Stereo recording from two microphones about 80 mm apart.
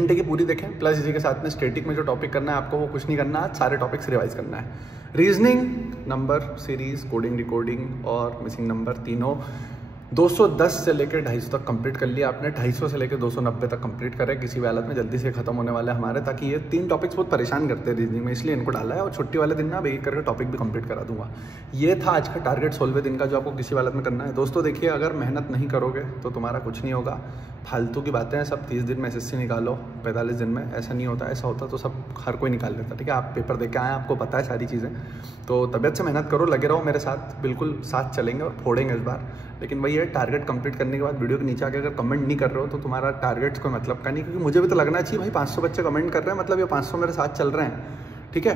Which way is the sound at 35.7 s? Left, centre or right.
Left.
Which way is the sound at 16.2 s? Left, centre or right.
Left.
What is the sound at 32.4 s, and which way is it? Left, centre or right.
A man's voice, left.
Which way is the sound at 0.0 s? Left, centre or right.
Left.